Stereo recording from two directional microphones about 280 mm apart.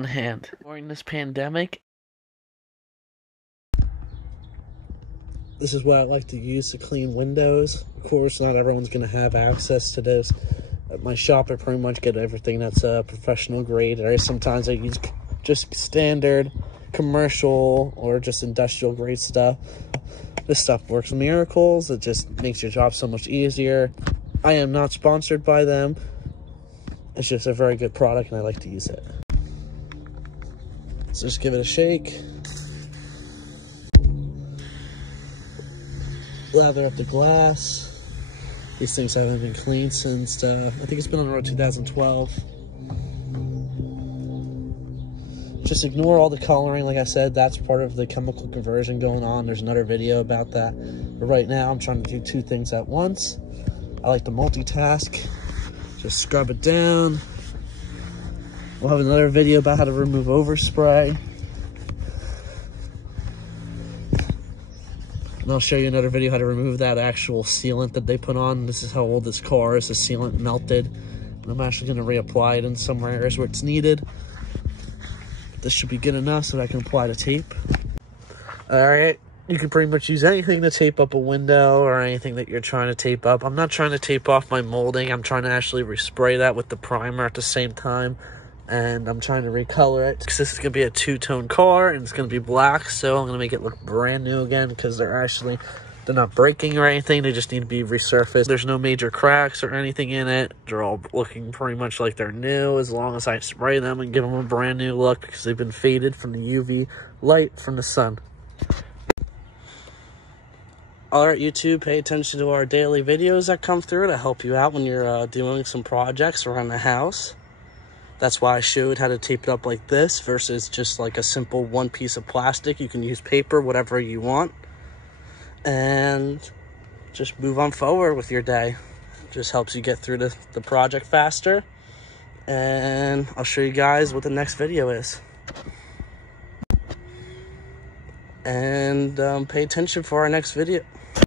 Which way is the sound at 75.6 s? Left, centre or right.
Centre.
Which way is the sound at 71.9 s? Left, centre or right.
Centre.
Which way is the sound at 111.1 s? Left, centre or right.
Centre.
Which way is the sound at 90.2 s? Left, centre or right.
Centre.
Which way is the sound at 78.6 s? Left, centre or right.
Centre.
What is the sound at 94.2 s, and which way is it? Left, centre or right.
Speech, centre.